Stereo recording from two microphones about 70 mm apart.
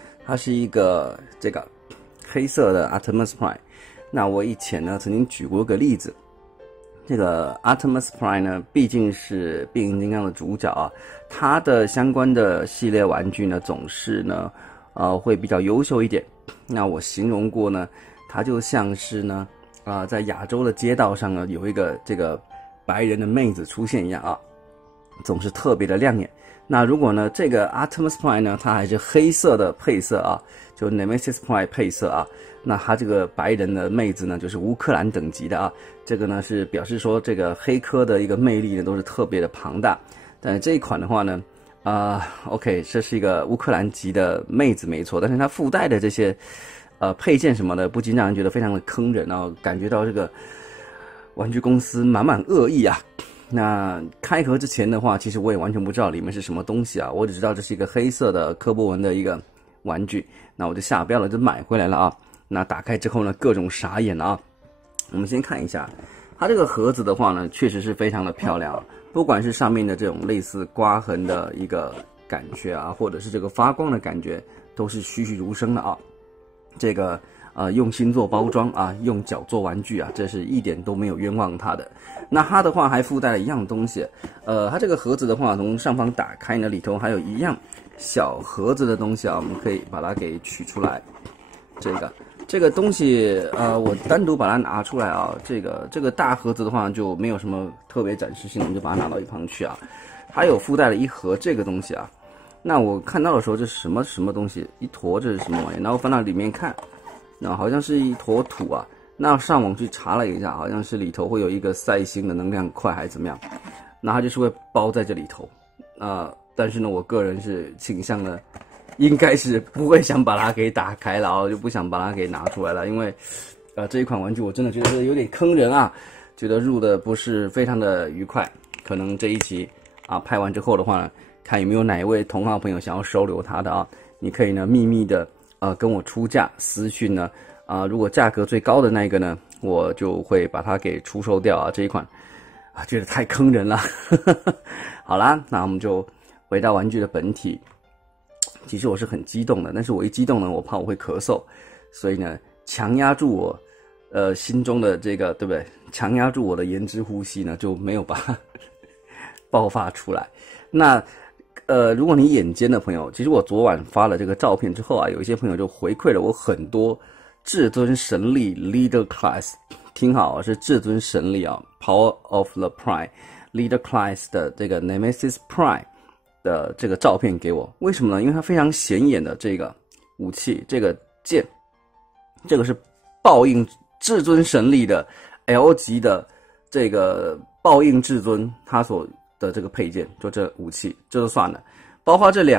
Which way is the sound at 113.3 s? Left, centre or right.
Right.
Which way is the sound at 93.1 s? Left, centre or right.
Right.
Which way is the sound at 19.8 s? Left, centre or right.
Right.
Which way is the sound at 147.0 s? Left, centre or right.
Right.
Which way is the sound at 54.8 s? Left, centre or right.
Right.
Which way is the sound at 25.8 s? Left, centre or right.
Right.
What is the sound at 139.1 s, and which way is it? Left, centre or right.
Speech, centre.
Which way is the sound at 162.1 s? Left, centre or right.
Right.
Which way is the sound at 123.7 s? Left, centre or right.
Centre.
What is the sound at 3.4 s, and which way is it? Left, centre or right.
Speech, right.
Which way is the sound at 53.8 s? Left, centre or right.
Right.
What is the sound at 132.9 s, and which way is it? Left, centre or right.
Speech, right.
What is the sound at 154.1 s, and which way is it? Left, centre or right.
Speech, right.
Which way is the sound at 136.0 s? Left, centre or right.
Right.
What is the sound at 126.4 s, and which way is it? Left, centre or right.
Speech, right.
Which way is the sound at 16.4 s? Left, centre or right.
Right.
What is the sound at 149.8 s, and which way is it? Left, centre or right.
Speech, right.